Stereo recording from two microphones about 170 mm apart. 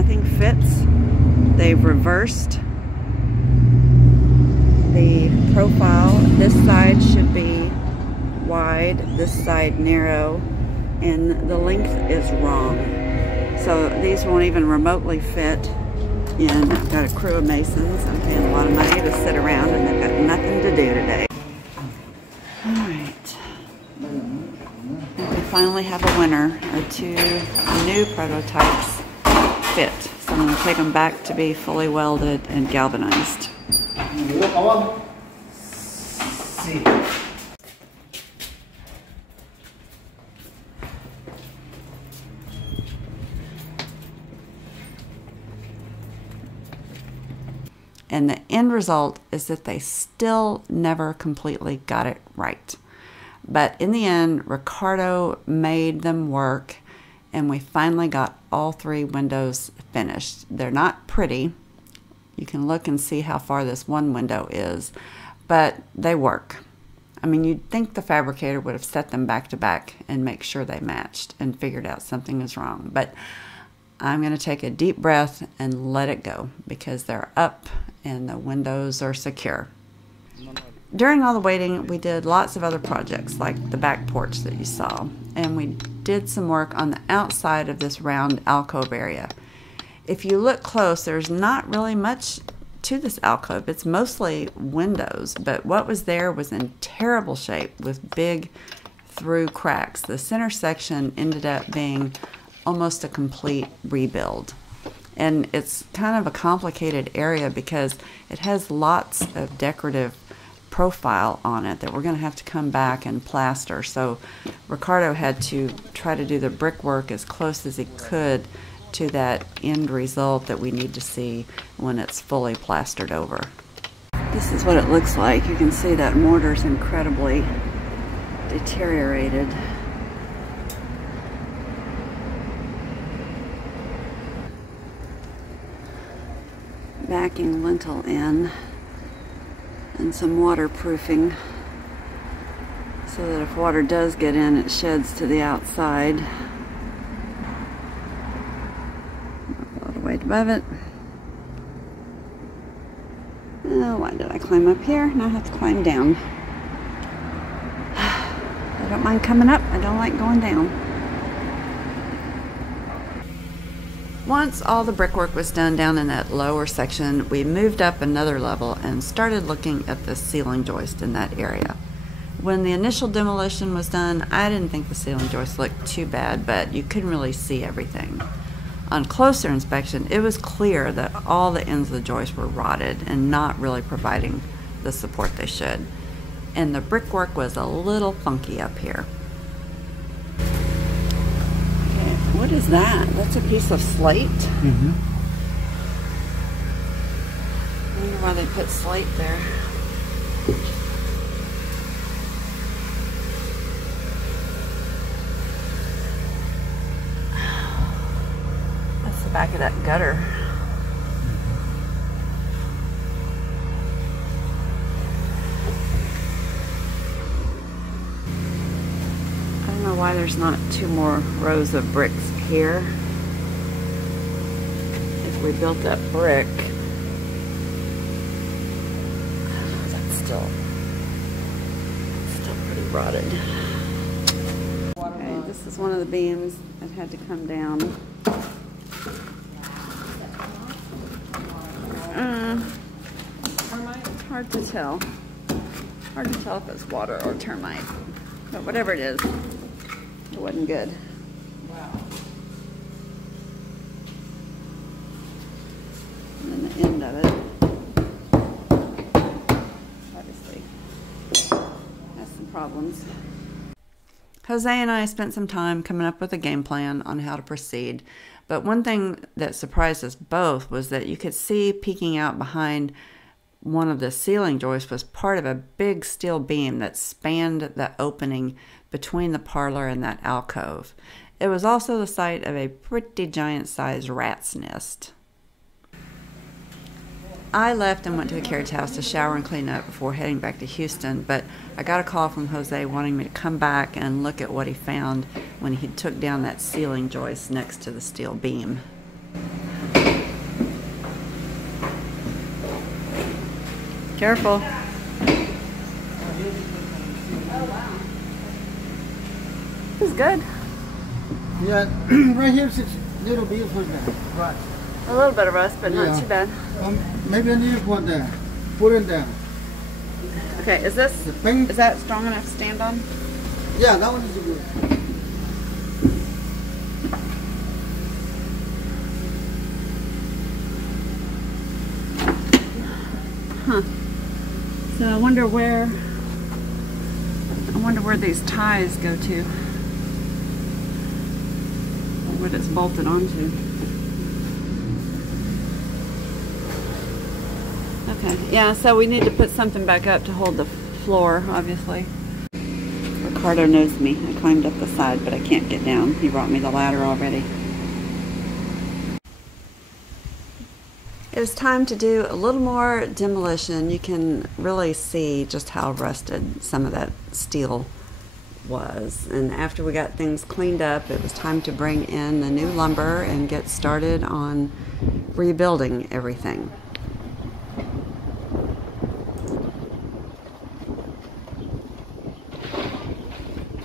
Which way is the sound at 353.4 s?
5° left (ahead or behind).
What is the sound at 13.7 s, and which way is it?
Speech, 10° right (ahead or behind).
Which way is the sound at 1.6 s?
5° right (ahead or behind).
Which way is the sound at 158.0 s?
Centre (ahead or behind).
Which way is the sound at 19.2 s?
15° right (ahead or behind).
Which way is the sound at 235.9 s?
15° left (ahead or behind).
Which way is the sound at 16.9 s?
25° right (ahead or behind).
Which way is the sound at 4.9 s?
15° right (ahead or behind).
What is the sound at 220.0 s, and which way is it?
Speech, 20° right (ahead or behind).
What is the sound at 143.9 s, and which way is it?
A woman's voice, centre (ahead or behind).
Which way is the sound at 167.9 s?
Centre (ahead or behind).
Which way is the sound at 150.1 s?
Centre (ahead or behind).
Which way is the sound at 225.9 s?
20° right (ahead or behind).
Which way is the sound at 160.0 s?
Centre (ahead or behind).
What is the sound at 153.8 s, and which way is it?
A woman's voice, centre (ahead or behind).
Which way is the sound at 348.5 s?
30° right (ahead or behind).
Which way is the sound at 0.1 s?
5° right (ahead or behind).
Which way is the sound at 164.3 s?
Centre (ahead or behind).